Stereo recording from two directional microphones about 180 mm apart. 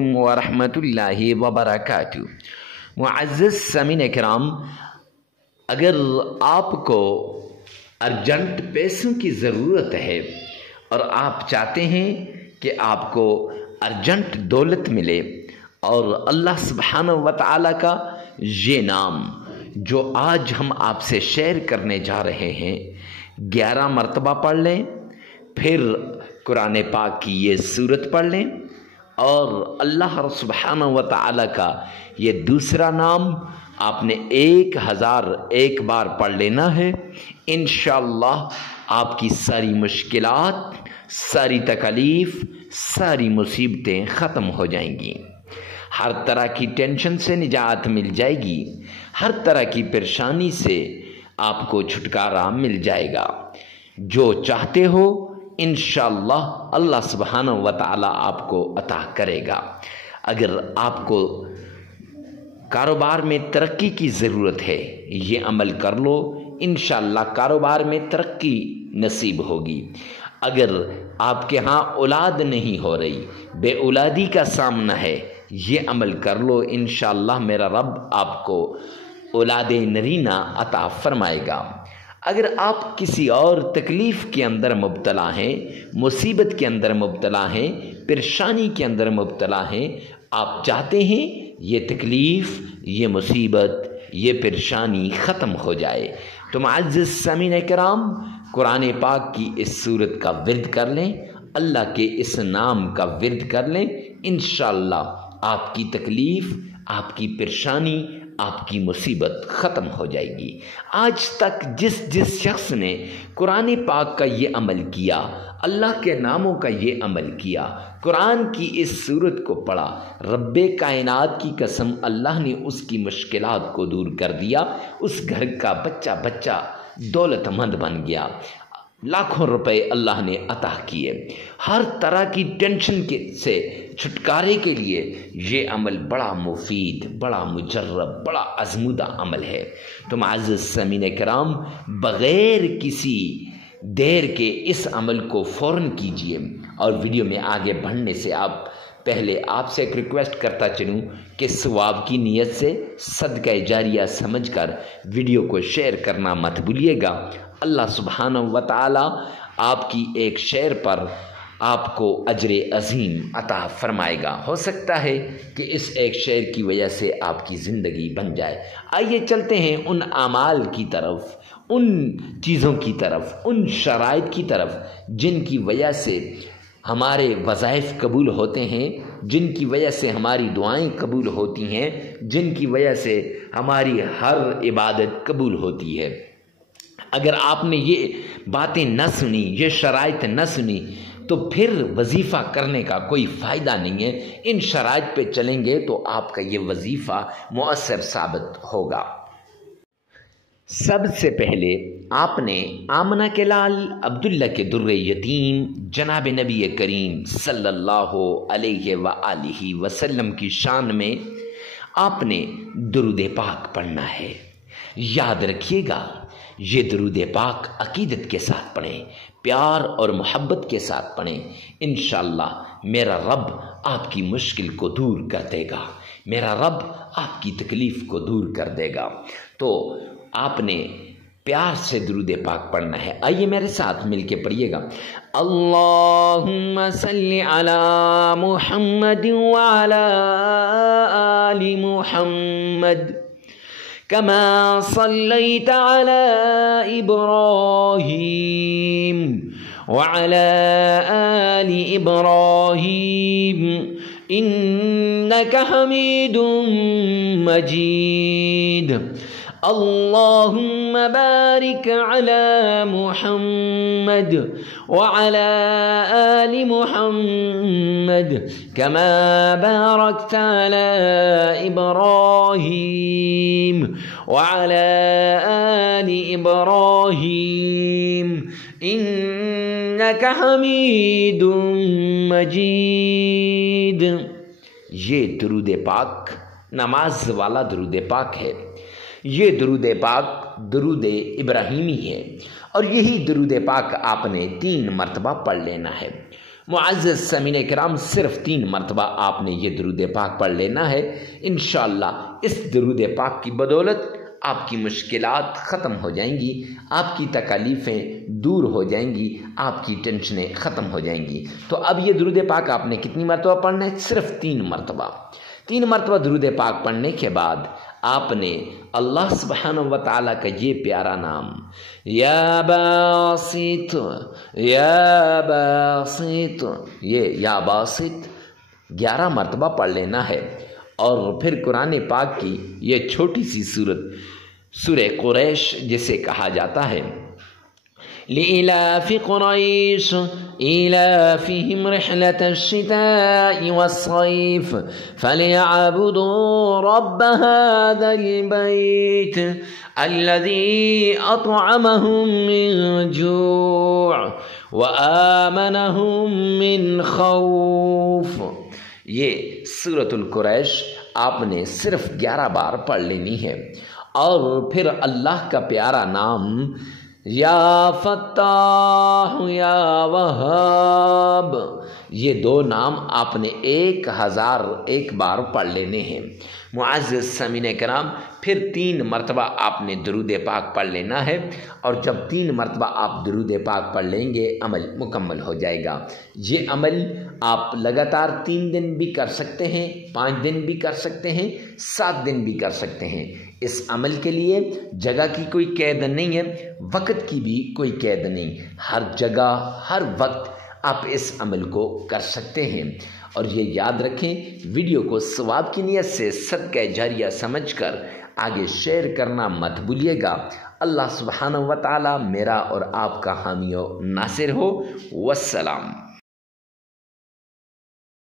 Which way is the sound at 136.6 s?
30° left (ahead or behind).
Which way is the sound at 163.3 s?
10° left (ahead or behind).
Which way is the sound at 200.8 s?
45° left (ahead or behind).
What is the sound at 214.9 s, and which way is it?
A man's voice, 30° left (ahead or behind).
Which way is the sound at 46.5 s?
40° left (ahead or behind).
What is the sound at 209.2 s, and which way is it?
A man's voice, 35° left (ahead or behind).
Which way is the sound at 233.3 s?
30° left (ahead or behind).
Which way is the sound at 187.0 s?
40° left (ahead or behind).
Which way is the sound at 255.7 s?
35° left (ahead or behind).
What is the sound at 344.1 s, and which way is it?
Speech, 25° left (ahead or behind).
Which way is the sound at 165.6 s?
25° left (ahead or behind).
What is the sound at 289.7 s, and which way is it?
A man's voice, 20° left (ahead or behind).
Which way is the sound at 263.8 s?
35° left (ahead or behind).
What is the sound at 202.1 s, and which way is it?
Speech, 15° left (ahead or behind).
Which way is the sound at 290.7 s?
25° left (ahead or behind).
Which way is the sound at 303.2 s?
5° left (ahead or behind).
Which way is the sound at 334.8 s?
35° left (ahead or behind).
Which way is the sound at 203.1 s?
35° left (ahead or behind).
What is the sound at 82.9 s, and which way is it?
A man's voice, 35° left (ahead or behind).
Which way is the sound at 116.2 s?
45° left (ahead or behind).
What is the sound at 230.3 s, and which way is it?
A man's voice, 35° left (ahead or behind).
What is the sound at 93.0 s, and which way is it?
A man's voice, 40° left (ahead or behind).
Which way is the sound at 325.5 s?
25° left (ahead or behind).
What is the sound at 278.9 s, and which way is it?
Mantra, 5° left (ahead or behind).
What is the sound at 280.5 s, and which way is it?
Mantra, 40° left (ahead or behind).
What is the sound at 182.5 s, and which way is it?
A man's voice, 40° left (ahead or behind).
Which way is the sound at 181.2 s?
10° left (ahead or behind).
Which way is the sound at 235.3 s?
45° left (ahead or behind).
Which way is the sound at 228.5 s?
15° left (ahead or behind).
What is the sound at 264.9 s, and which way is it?
Mantra, 35° left (ahead or behind).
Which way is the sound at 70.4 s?
40° left (ahead or behind).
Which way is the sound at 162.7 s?
30° left (ahead or behind).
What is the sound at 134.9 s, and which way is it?
A man's voice, 10° left (ahead or behind).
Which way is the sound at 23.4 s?
55° left (ahead or behind).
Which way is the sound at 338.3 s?
35° left (ahead or behind).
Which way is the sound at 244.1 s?
40° left (ahead or behind).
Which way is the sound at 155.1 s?
45° left (ahead or behind).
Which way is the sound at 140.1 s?
40° left (ahead or behind).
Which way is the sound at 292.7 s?
20° left (ahead or behind).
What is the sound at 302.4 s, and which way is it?
A man's voice, 35° left (ahead or behind).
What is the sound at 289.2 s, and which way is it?
Mantra, 40° left (ahead or behind).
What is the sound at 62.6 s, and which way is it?
A man's voice, 50° left (ahead or behind).